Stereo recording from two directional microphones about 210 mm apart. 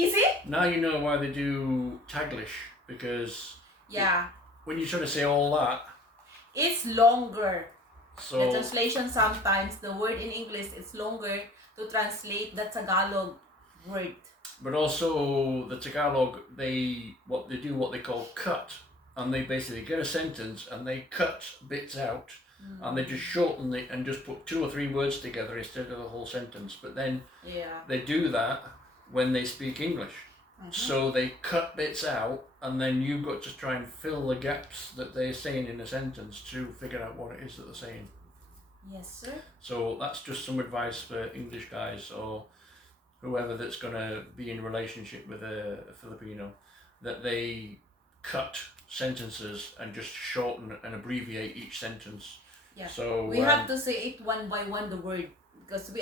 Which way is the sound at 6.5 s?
15° right (ahead or behind).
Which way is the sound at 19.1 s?
5° left (ahead or behind).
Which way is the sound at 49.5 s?
Centre (ahead or behind).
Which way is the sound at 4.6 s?
5° left (ahead or behind).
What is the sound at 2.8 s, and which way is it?
Speech, 5° left (ahead or behind).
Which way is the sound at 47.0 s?
Centre (ahead or behind).